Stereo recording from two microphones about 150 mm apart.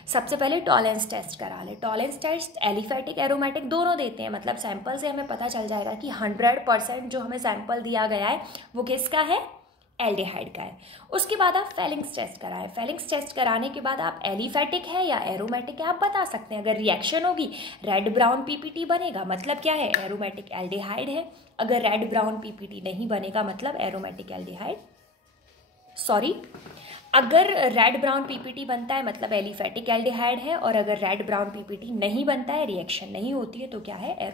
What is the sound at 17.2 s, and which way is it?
A woman's voice, 35° right (ahead or behind).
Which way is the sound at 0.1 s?
35° right (ahead or behind).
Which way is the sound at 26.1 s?
35° right (ahead or behind).